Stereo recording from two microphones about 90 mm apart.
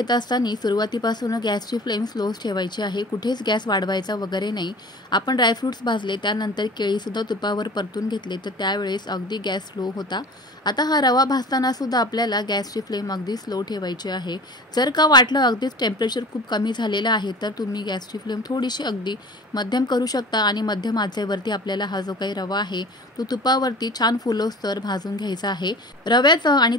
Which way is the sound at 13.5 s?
50° left (ahead or behind).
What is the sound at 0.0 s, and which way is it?
Speech, 50° left (ahead or behind).